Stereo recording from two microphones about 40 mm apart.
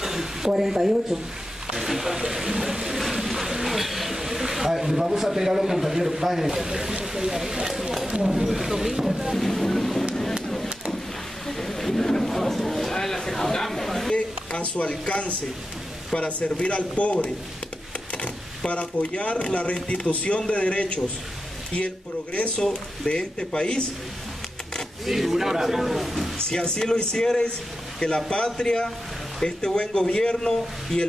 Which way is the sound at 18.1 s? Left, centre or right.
Left.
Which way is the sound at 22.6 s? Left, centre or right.
Centre.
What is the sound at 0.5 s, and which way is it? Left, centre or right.
A man's voice, centre.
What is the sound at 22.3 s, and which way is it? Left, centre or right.
Speech, left.